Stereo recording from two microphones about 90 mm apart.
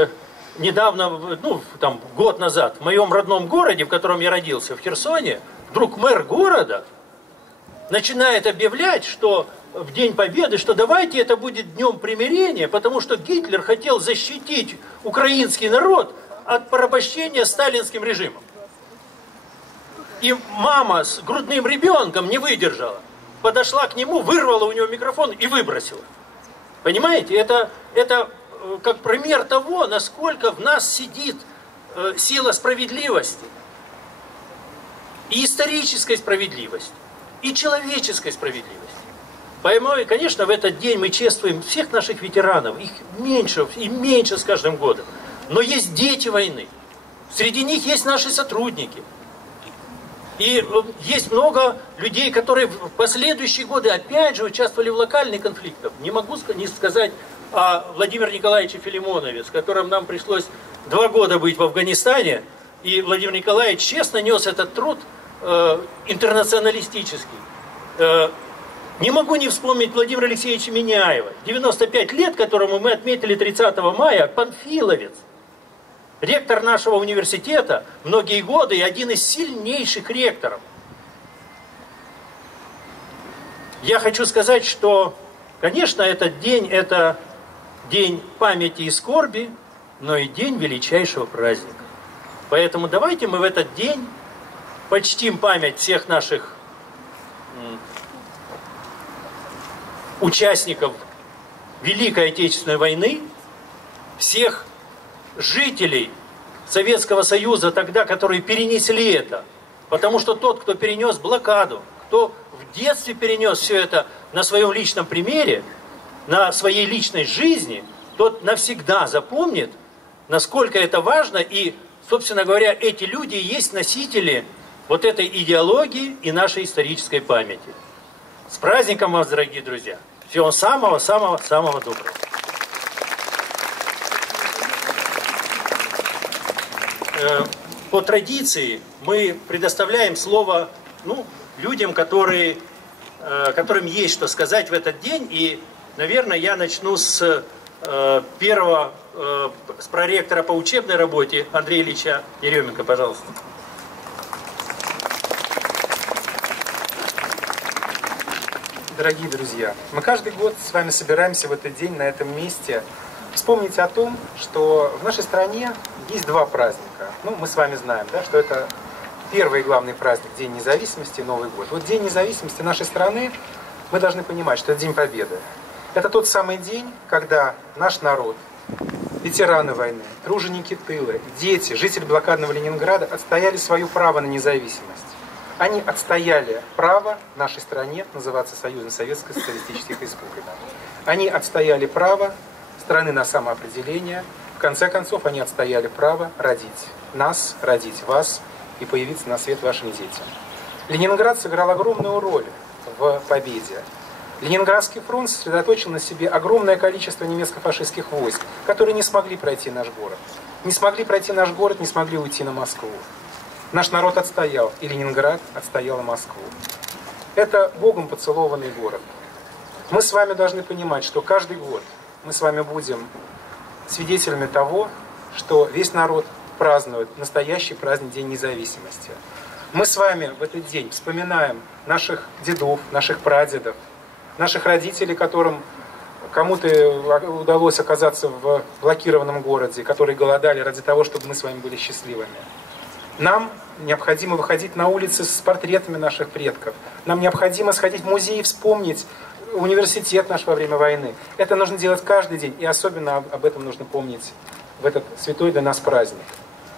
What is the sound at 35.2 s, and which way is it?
Speech, 15° left (ahead or behind).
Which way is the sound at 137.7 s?
40° left (ahead or behind).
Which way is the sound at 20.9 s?
15° left (ahead or behind).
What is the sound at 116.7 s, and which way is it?
A man's voice, 15° left (ahead or behind).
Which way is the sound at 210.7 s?
20° left (ahead or behind).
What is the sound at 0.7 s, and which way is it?
A woman's voice, 15° left (ahead or behind).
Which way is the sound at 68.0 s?
15° left (ahead or behind).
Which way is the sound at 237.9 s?
20° left (ahead or behind).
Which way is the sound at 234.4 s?
20° left (ahead or behind).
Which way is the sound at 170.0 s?
15° left (ahead or behind).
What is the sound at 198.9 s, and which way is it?
Speech, 20° left (ahead or behind).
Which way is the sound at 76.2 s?
15° left (ahead or behind).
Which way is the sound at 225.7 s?
15° left (ahead or behind).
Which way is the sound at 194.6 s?
15° left (ahead or behind).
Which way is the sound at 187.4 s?
15° left (ahead or behind).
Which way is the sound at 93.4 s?
20° left (ahead or behind).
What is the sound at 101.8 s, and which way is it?
A man's voice, 15° left (ahead or behind).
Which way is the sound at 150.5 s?
40° left (ahead or behind).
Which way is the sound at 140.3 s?
40° left (ahead or behind).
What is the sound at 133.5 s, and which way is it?
Applause, 40° left (ahead or behind).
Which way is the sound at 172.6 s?
15° left (ahead or behind).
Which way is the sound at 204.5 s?
15° left (ahead or behind).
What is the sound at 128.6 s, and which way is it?
Speech, 15° left (ahead or behind).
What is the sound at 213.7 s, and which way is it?
Speech, 15° left (ahead or behind).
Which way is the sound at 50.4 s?
15° left (ahead or behind).